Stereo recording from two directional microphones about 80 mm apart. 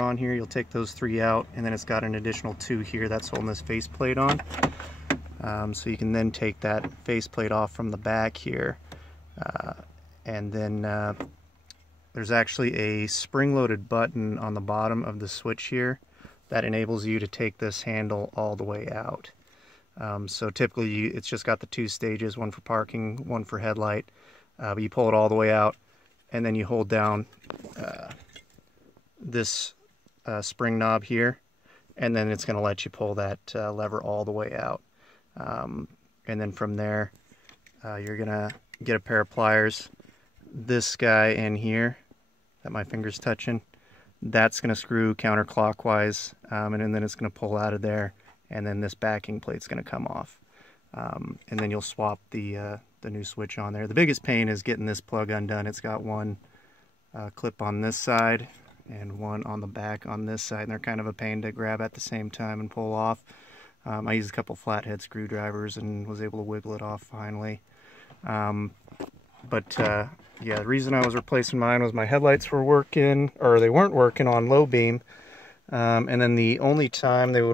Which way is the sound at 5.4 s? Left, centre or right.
Left.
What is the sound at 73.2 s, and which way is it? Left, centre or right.
Speech, centre.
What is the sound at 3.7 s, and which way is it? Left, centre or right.
Speech, centre.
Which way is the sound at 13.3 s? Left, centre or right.
Centre.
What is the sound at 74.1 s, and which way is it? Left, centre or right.
Speech, left.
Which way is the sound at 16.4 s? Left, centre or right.
Centre.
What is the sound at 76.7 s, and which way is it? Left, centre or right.
Speech, left.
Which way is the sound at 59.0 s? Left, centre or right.
Centre.